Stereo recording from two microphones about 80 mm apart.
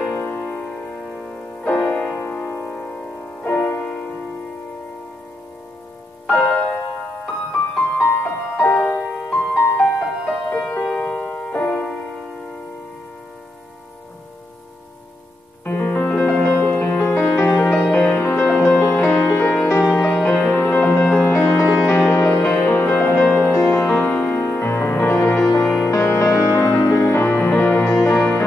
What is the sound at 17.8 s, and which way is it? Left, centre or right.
Music, centre.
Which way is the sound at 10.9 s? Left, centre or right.
Centre.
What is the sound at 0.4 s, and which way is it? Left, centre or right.
Music, left.